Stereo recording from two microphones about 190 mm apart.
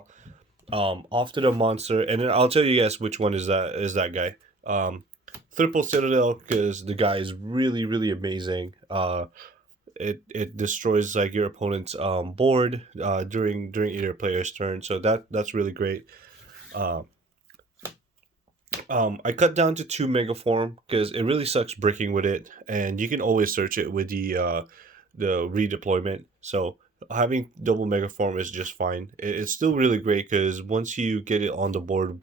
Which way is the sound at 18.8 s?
45° right (ahead or behind).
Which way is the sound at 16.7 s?
50° right (ahead or behind).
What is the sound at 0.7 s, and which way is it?
Speech, 30° right (ahead or behind).